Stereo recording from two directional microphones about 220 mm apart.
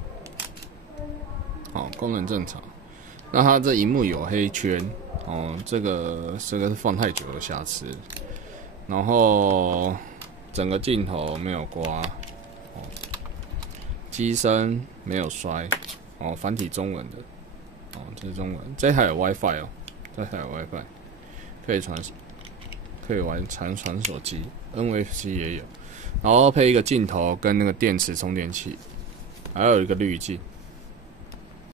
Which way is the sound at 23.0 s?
35° right (ahead or behind).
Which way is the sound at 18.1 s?
35° right (ahead or behind).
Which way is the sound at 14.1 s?
30° right (ahead or behind).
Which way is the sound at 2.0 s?
35° right (ahead or behind).